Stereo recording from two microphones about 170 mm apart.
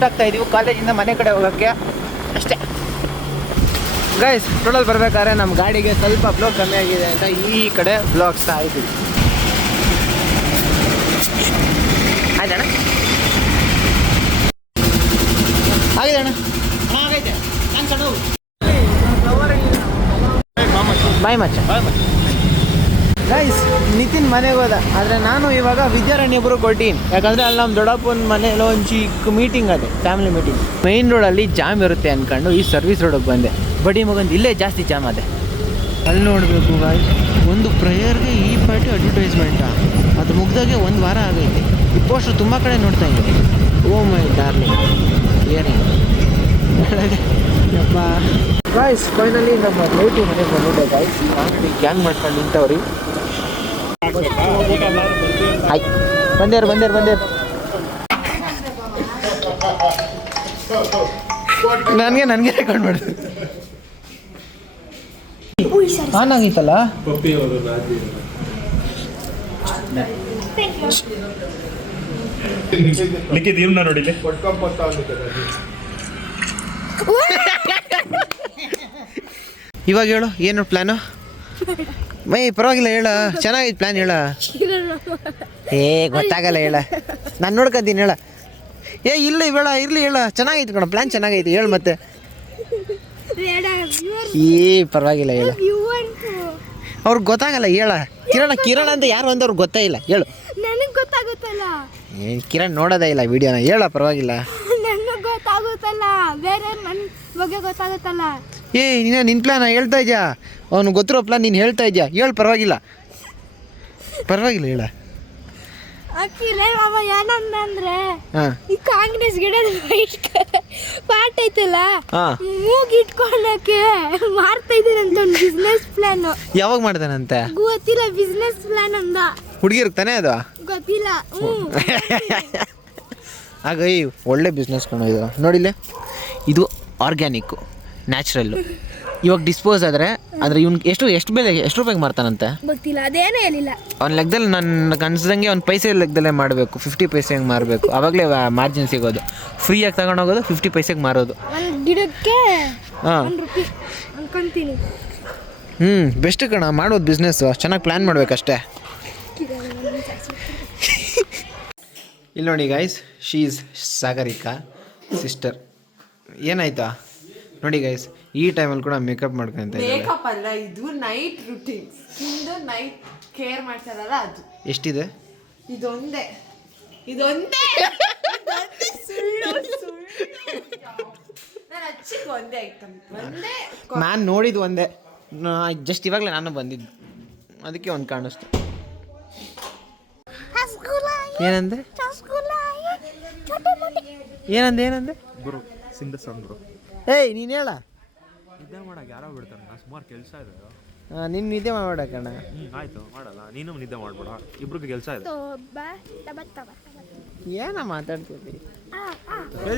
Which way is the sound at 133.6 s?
Centre (ahead or behind).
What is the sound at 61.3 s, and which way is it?
Speech, 10° right (ahead or behind).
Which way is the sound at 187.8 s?
20° right (ahead or behind).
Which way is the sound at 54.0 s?
50° left (ahead or behind).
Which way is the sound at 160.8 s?
5° right (ahead or behind).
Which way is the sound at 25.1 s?
20° right (ahead or behind).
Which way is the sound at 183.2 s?
10° right (ahead or behind).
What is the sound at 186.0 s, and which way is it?
Speech, 10° right (ahead or behind).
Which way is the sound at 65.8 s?
30° left (ahead or behind).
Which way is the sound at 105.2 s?
10° right (ahead or behind).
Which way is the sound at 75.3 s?
15° right (ahead or behind).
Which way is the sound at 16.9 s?
45° right (ahead or behind).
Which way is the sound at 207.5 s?
15° left (ahead or behind).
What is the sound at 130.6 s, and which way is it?
Speech, 30° right (ahead or behind).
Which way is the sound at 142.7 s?
65° right (ahead or behind).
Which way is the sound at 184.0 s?
55° right (ahead or behind).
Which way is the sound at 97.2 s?
25° right (ahead or behind).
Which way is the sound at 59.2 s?
20° right (ahead or behind).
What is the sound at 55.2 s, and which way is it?
Music, 5° left (ahead or behind).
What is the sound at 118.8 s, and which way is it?
Speech, 35° right (ahead or behind).